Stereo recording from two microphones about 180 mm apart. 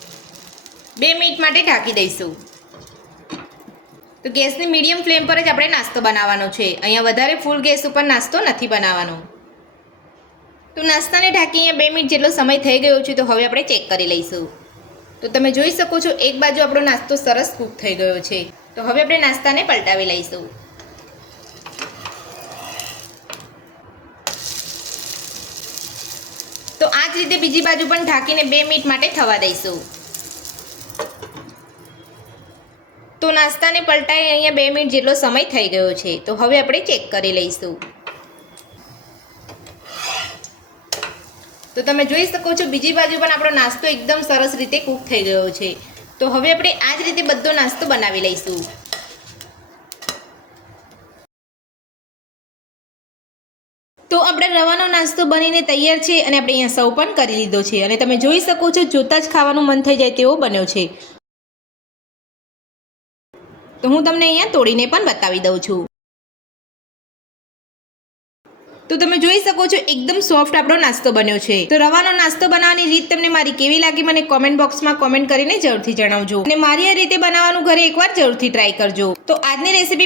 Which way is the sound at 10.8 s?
55° left (ahead or behind).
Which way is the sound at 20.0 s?
60° left (ahead or behind).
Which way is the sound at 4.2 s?
60° left (ahead or behind).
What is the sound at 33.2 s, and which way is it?
A woman's voice, 45° left (ahead or behind).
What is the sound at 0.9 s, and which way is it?
A woman's voice, 65° left (ahead or behind).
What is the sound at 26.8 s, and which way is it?
A woman's voice, 60° left (ahead or behind).